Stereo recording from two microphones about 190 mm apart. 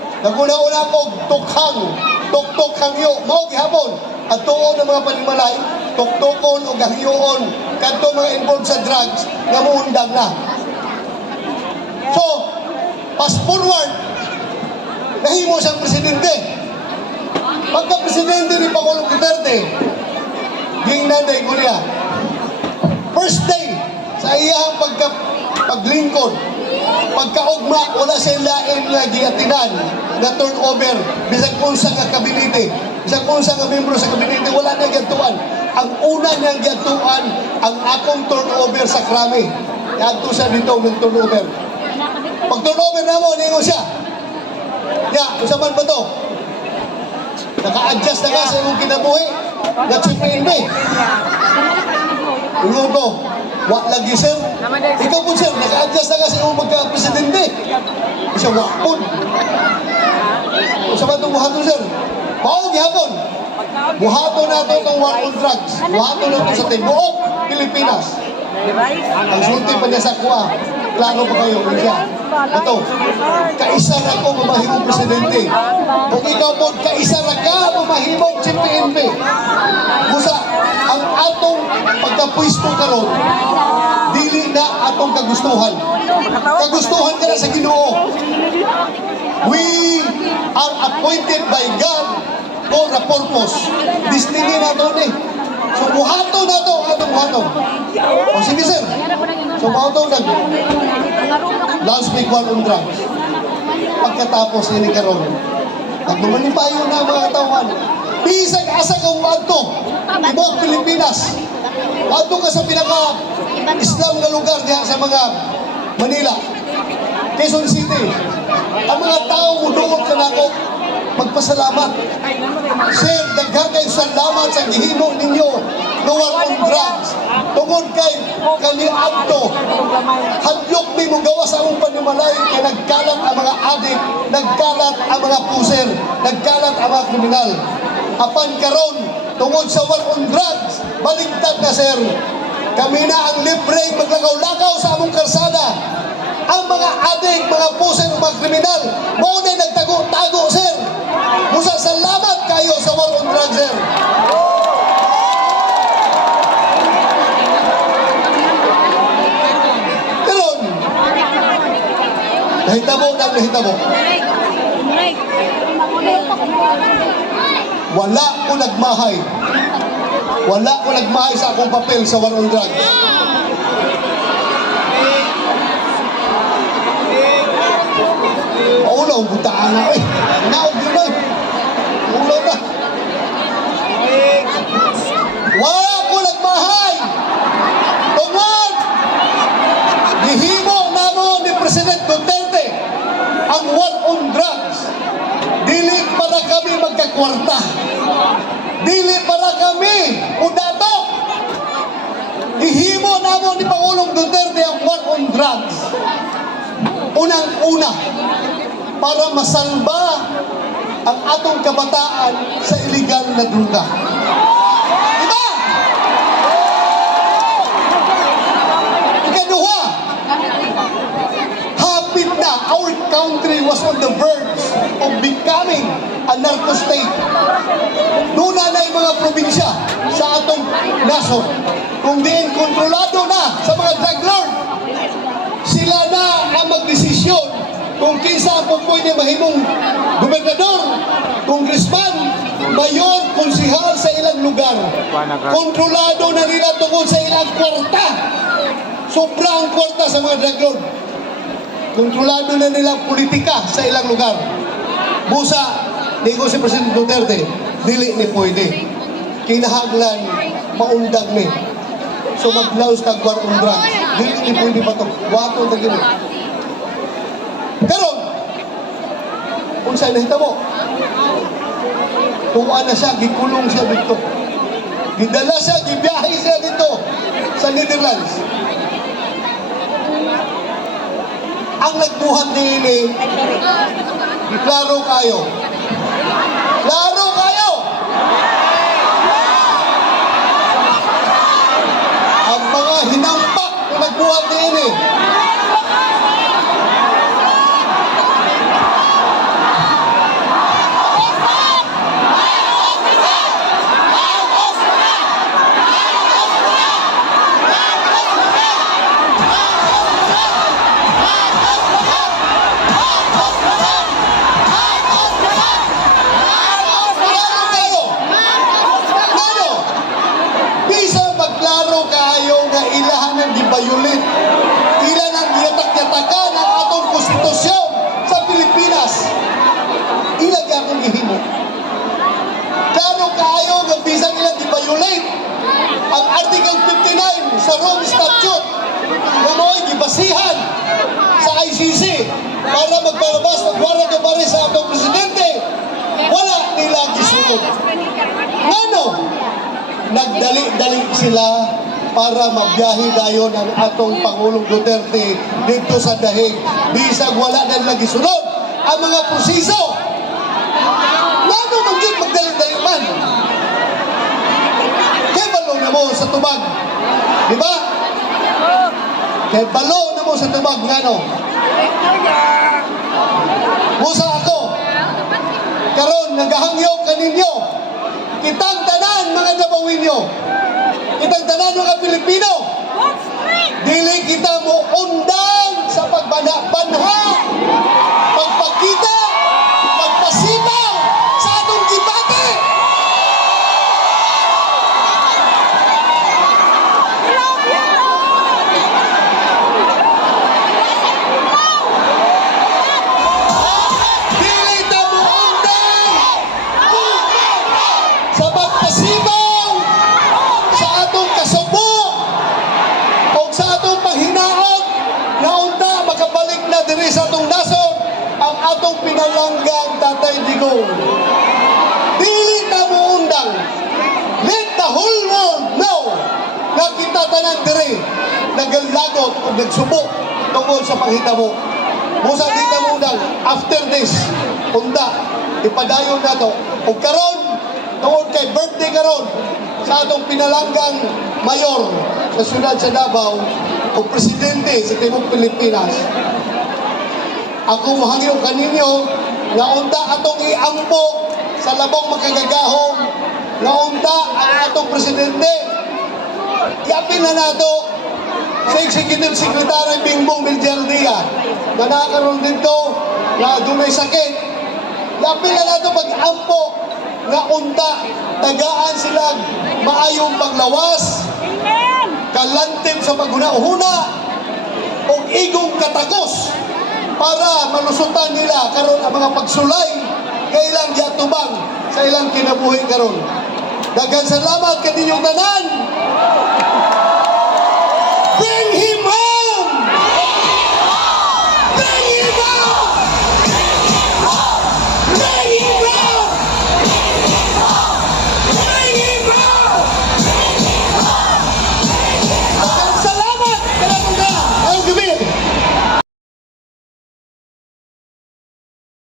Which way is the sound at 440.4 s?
20° left (ahead or behind).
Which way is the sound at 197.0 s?
10° left (ahead or behind).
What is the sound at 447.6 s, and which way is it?
Speech, 20° left (ahead or behind).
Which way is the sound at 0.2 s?
15° left (ahead or behind).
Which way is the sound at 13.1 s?
15° left (ahead or behind).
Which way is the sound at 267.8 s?
15° left (ahead or behind).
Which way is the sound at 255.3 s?
10° left (ahead or behind).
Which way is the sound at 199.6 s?
15° left (ahead or behind).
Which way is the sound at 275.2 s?
10° left (ahead or behind).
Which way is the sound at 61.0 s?
15° left (ahead or behind).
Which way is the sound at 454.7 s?
20° left (ahead or behind).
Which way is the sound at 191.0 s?
15° left (ahead or behind).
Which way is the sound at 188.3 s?
15° left (ahead or behind).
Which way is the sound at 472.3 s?
15° left (ahead or behind).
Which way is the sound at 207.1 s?
15° left (ahead or behind).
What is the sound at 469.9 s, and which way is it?
A man's voice, 20° left (ahead or behind).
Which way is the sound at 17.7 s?
15° left (ahead or behind).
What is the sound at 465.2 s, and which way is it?
A man's voice, 20° left (ahead or behind).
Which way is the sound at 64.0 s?
20° left (ahead or behind).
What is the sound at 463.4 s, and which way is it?
Speech, 20° left (ahead or behind).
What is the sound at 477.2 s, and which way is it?
A man's voice, 15° left (ahead or behind).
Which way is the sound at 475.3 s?
15° left (ahead or behind).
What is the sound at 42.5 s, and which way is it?
Speech, 15° left (ahead or behind).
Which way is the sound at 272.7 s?
15° left (ahead or behind).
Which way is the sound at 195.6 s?
15° left (ahead or behind).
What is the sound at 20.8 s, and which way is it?
A man's voice, 20° left (ahead or behind).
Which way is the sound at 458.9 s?
20° left (ahead or behind).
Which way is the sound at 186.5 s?
15° left (ahead or behind).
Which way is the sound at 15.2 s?
20° left (ahead or behind).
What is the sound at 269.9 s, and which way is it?
A man's voice, 15° left (ahead or behind).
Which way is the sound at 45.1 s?
15° left (ahead or behind).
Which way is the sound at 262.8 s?
15° left (ahead or behind).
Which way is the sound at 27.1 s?
15° left (ahead or behind).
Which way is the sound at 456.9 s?
20° left (ahead or behind).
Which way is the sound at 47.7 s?
15° left (ahead or behind).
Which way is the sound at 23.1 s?
20° left (ahead or behind).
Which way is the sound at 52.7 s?
15° left (ahead or behind).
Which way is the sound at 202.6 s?
15° left (ahead or behind).